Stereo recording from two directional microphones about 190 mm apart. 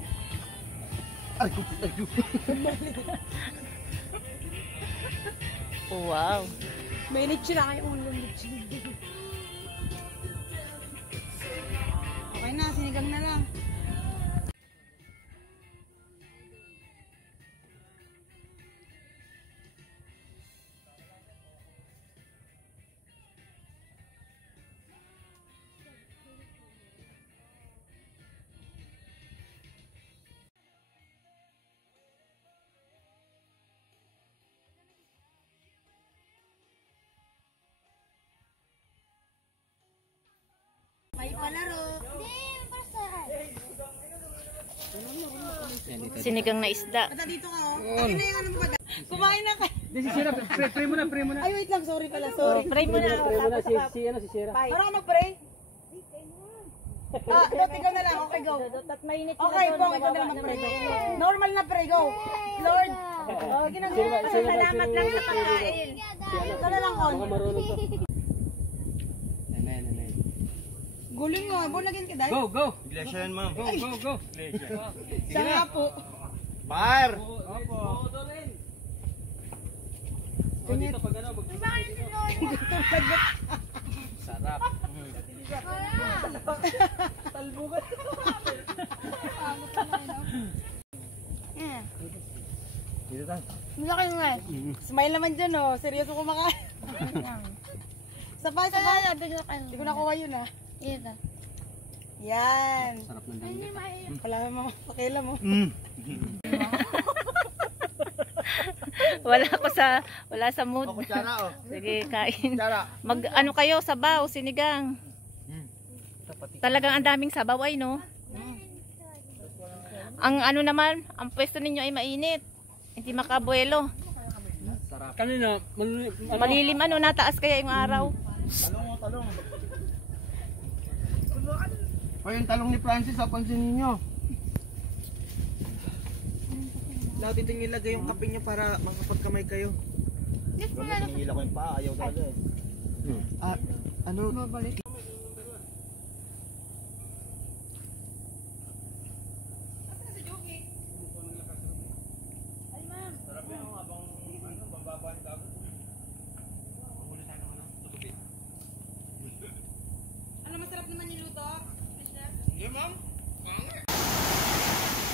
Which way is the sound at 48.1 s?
50° left (ahead or behind).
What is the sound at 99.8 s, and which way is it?
Speech, 25° left (ahead or behind).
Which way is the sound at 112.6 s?
15° right (ahead or behind).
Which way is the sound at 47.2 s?
55° left (ahead or behind).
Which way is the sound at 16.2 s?
55° right (ahead or behind).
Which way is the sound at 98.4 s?
25° left (ahead or behind).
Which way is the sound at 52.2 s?
25° left (ahead or behind).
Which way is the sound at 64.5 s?
50° left (ahead or behind).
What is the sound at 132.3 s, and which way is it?
Speech, 15° left (ahead or behind).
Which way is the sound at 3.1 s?
Centre (ahead or behind).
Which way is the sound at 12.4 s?
65° right (ahead or behind).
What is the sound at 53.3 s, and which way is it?
Speech, 30° left (ahead or behind).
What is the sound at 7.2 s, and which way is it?
Speech, 60° left (ahead or behind).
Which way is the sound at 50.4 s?
20° right (ahead or behind).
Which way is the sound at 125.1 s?
55° right (ahead or behind).